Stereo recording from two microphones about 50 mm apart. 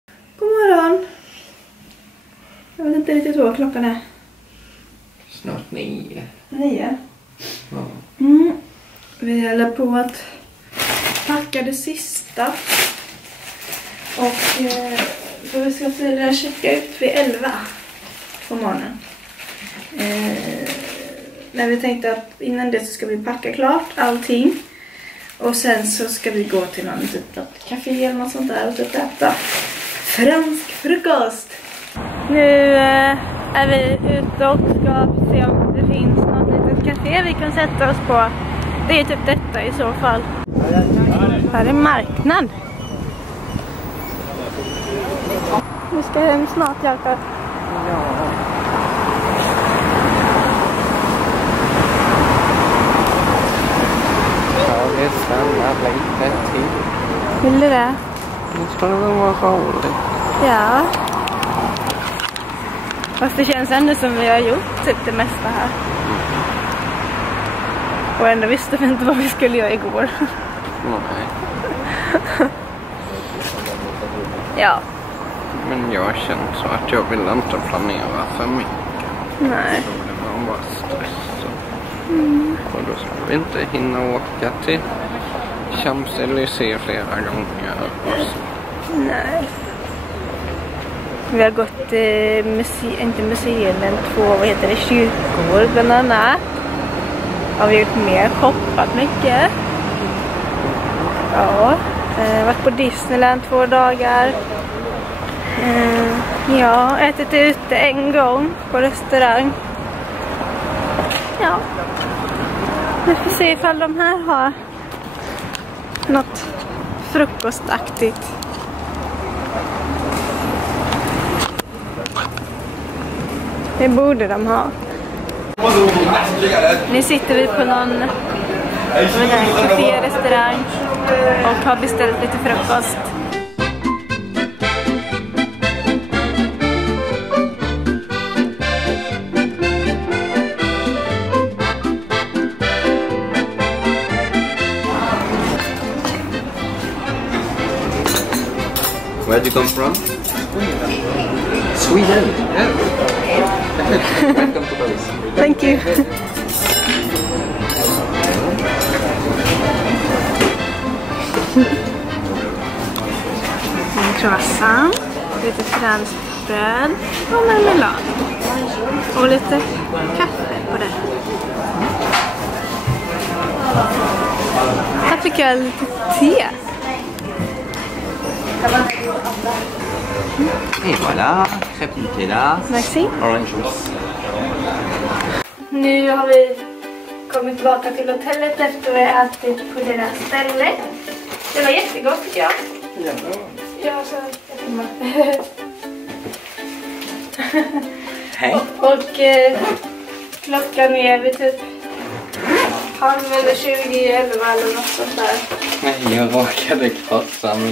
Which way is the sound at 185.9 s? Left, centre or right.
Centre.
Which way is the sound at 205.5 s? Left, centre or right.
Right.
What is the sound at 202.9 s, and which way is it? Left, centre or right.
A woman's voice, centre.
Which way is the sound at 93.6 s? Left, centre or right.
Right.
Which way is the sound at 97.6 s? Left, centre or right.
Centre.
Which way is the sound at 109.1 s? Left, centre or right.
Right.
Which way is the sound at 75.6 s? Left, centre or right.
Centre.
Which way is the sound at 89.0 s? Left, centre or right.
Centre.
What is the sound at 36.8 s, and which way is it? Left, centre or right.
Speech, centre.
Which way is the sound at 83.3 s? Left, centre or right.
Centre.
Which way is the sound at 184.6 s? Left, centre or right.
Centre.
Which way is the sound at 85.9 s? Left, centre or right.
Left.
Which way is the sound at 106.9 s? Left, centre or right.
Centre.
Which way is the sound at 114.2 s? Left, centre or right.
Right.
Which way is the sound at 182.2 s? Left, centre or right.
Centre.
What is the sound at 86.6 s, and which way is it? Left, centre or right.
Speech, centre.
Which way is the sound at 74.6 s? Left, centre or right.
Centre.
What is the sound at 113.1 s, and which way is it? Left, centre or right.
A woman's voice, right.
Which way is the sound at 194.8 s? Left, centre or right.
Centre.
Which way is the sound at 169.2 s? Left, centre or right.
Centre.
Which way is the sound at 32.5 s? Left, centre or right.
Left.